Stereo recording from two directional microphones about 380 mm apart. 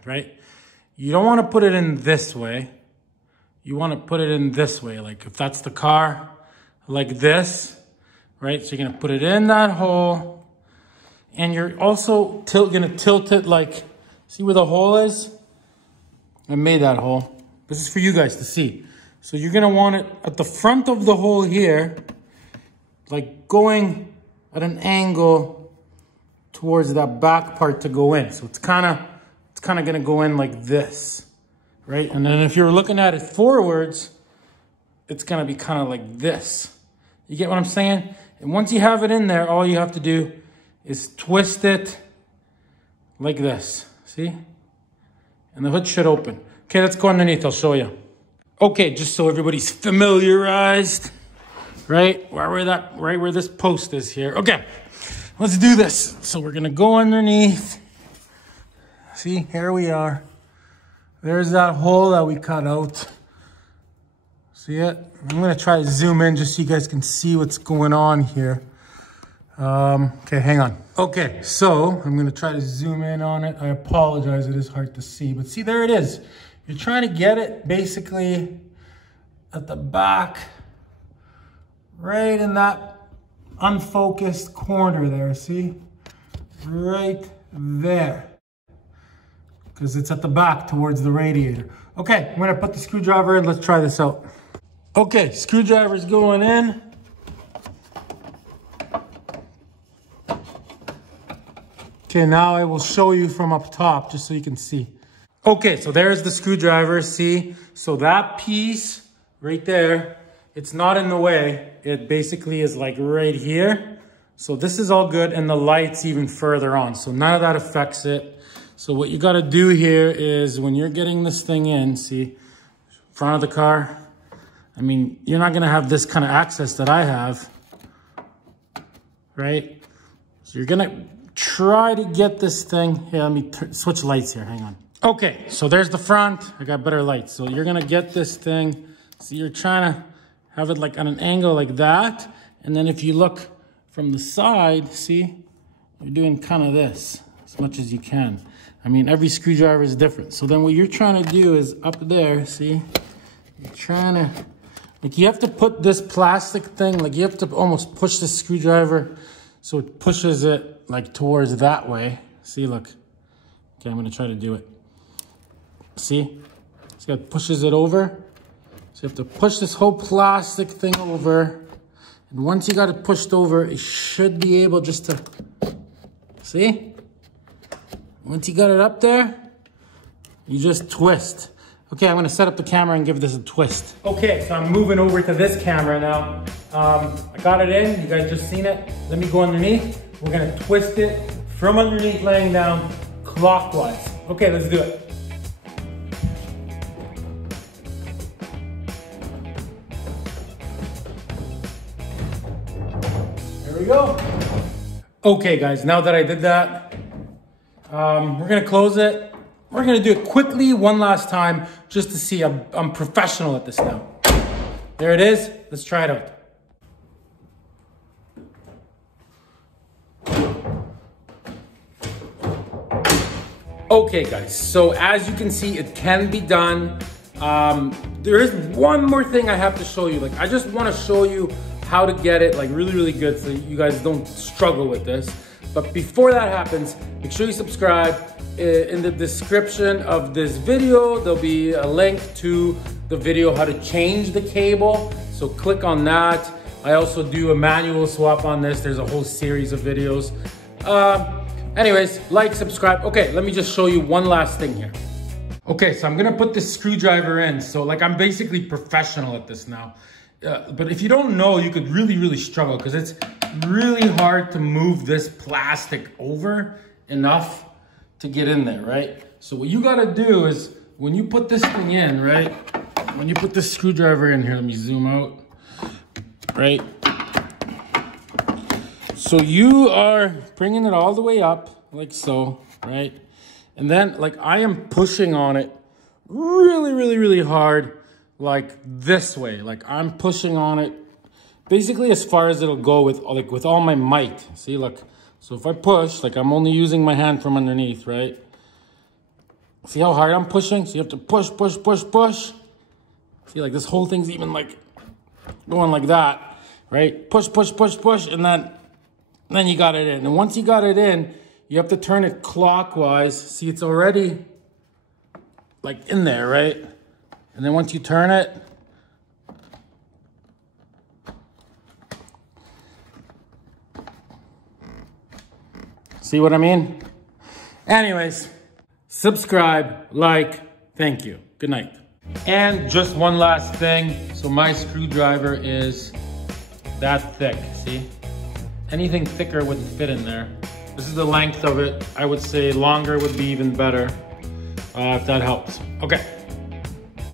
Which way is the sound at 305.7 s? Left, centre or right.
Centre.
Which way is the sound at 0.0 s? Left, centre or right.
Centre.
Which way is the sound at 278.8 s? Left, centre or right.
Centre.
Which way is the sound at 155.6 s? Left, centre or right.
Centre.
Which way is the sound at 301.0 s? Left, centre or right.
Centre.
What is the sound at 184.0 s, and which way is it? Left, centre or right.
Speech, centre.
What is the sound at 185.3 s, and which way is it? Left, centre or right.
Speech, centre.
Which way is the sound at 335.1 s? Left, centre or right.
Centre.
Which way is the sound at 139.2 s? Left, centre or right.
Centre.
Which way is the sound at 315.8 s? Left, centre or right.
Centre.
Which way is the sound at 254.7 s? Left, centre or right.
Centre.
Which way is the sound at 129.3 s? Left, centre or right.
Centre.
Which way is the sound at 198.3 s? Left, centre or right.
Centre.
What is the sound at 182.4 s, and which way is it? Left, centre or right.
A man's voice, centre.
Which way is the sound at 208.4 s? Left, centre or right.
Centre.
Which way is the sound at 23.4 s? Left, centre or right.
Centre.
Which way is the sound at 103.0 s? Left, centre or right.
Centre.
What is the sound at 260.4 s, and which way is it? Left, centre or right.
Speech, centre.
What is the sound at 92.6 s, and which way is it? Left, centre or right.
A man's voice, centre.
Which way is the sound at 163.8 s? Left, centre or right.
Centre.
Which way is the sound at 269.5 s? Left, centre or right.
Centre.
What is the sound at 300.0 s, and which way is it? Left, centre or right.
Speech, centre.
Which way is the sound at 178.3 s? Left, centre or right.
Centre.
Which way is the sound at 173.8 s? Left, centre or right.
Centre.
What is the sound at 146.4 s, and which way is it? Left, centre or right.
Speech, right.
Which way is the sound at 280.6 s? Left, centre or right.
Centre.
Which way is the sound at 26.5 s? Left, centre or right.
Centre.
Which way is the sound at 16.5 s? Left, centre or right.
Centre.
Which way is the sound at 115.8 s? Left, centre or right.
Centre.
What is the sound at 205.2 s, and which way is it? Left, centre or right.
Speech, centre.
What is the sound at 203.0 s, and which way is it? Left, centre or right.
Music, centre.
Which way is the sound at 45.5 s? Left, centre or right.
Centre.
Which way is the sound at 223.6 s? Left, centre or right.
Centre.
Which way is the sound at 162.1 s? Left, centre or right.
Centre.